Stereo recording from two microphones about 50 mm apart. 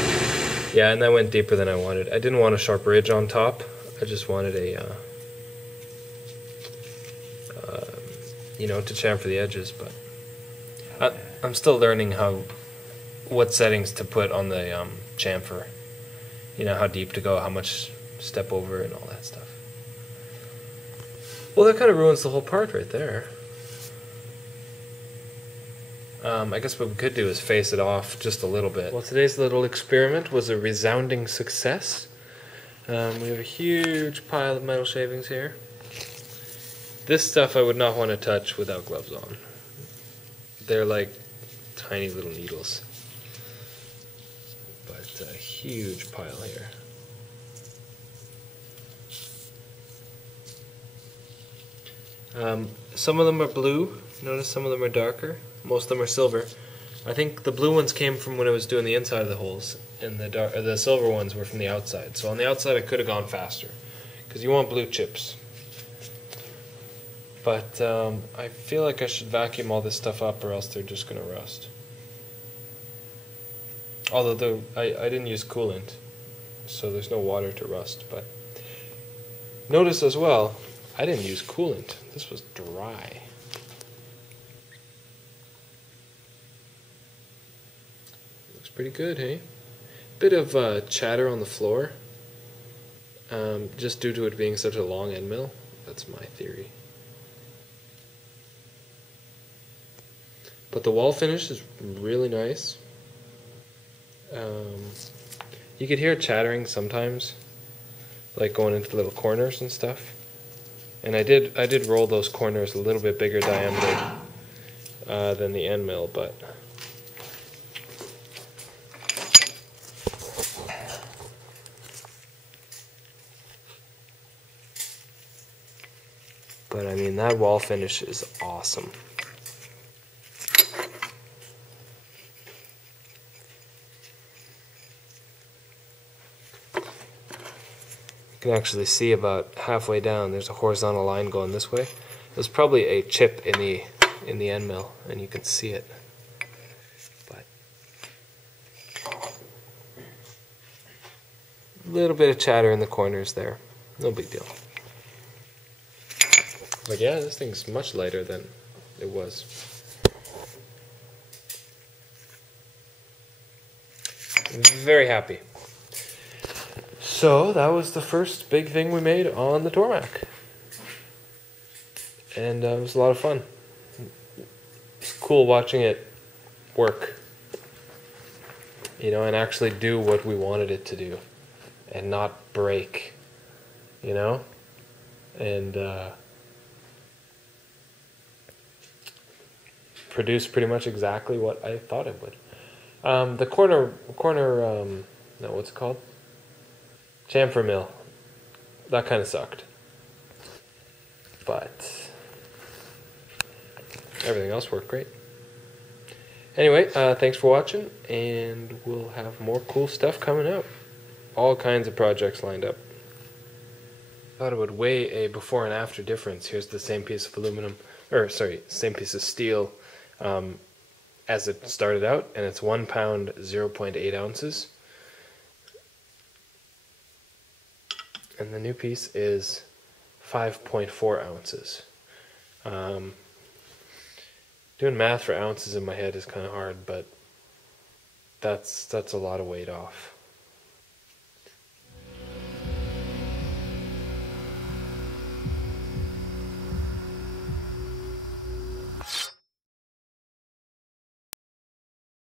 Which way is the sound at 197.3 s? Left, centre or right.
Centre.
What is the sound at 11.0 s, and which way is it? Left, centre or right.
Speech, centre.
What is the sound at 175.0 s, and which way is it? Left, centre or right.
Speech, centre.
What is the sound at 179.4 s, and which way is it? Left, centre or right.
Speech, centre.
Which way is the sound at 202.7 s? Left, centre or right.
Centre.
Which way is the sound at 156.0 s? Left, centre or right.
Centre.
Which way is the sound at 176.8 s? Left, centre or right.
Centre.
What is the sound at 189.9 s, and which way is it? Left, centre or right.
Speech, centre.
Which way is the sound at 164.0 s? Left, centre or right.
Centre.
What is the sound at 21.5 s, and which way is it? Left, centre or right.
Speech, centre.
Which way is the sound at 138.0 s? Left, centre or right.
Centre.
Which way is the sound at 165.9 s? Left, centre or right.
Centre.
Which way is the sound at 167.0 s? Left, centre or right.
Centre.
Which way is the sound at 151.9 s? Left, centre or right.
Centre.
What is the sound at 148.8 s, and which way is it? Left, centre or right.
Mechanisms, centre.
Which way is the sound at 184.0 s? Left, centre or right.
Centre.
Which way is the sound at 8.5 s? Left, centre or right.
Centre.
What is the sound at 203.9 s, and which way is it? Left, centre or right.
Speech, centre.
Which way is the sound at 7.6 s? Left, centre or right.
Centre.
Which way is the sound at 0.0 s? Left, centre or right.
Centre.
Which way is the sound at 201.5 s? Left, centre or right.
Centre.